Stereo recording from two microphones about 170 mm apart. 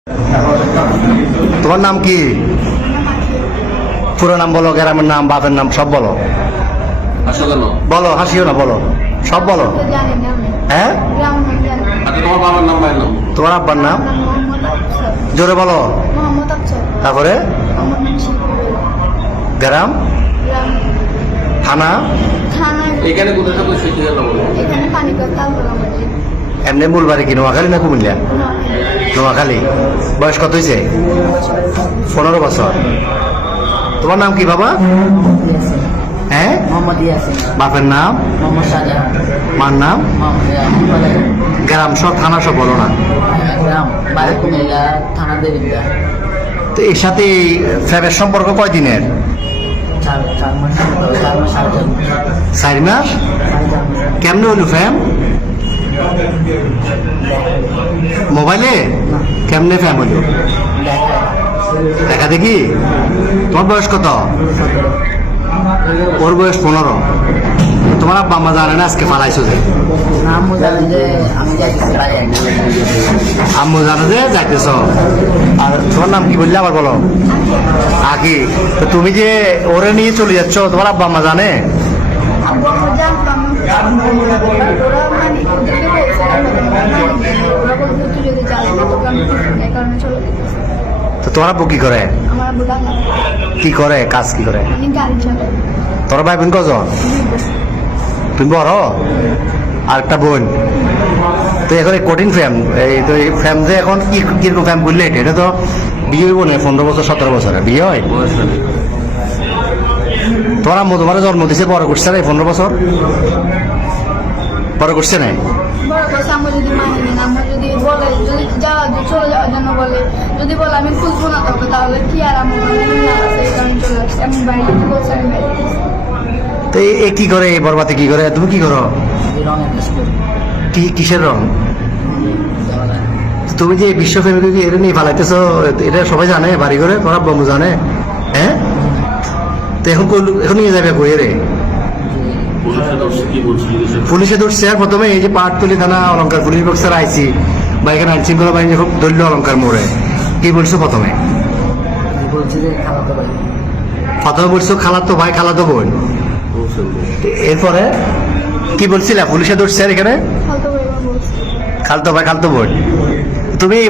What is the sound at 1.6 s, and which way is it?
A man's voice, 15° left (ahead or behind).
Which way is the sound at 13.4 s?
5° left (ahead or behind).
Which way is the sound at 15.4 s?
15° left (ahead or behind).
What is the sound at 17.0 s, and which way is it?
A man's voice, 10° left (ahead or behind).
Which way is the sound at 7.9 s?
5° left (ahead or behind).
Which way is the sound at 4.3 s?
20° left (ahead or behind).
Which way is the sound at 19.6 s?
10° left (ahead or behind).